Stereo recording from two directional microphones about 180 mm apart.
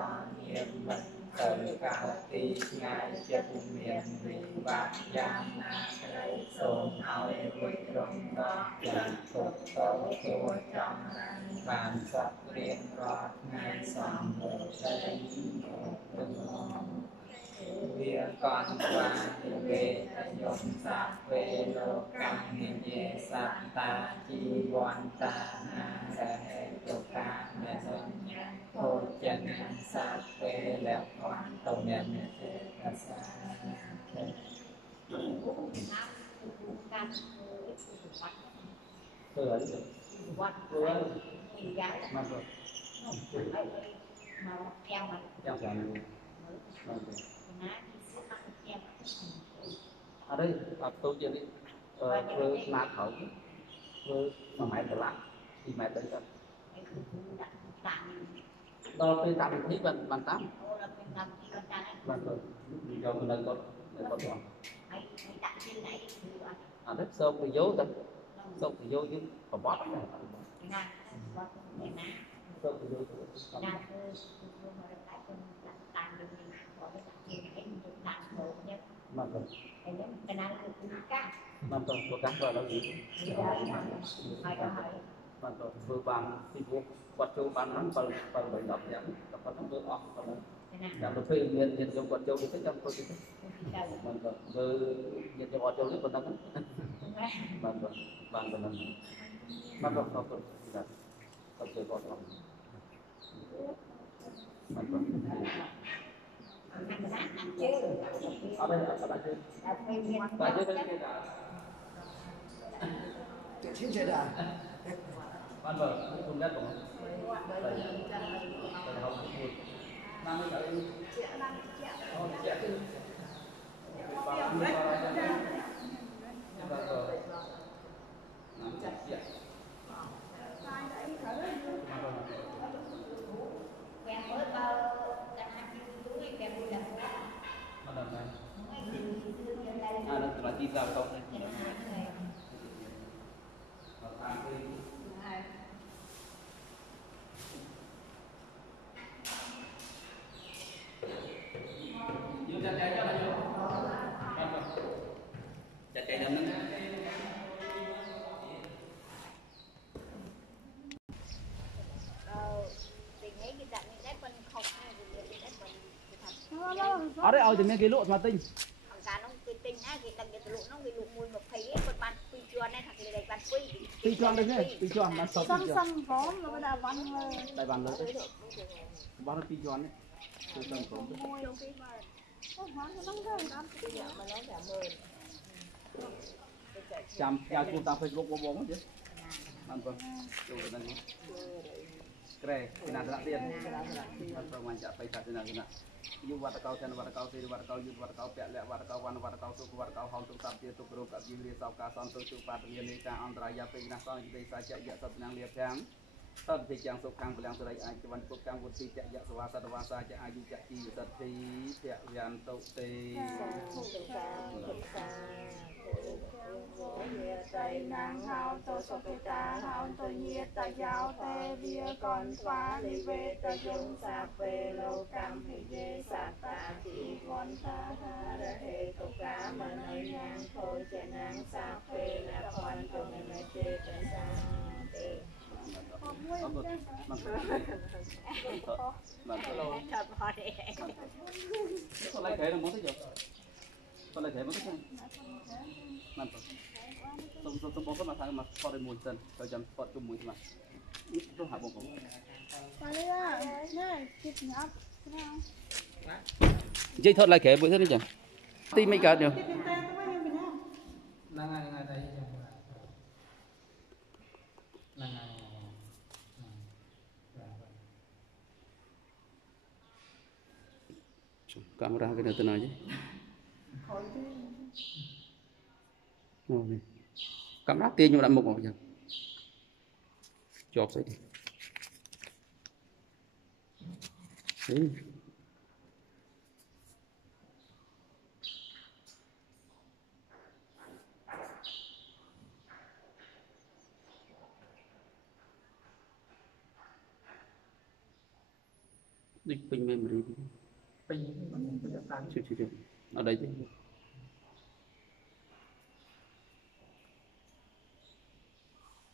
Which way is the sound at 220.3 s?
10° left (ahead or behind).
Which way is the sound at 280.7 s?
55° right (ahead or behind).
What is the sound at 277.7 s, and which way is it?
Speech, 60° right (ahead or behind).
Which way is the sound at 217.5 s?
10° left (ahead or behind).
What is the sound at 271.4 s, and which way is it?
A man's voice, 50° right (ahead or behind).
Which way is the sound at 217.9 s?
5° left (ahead or behind).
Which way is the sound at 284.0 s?
60° right (ahead or behind).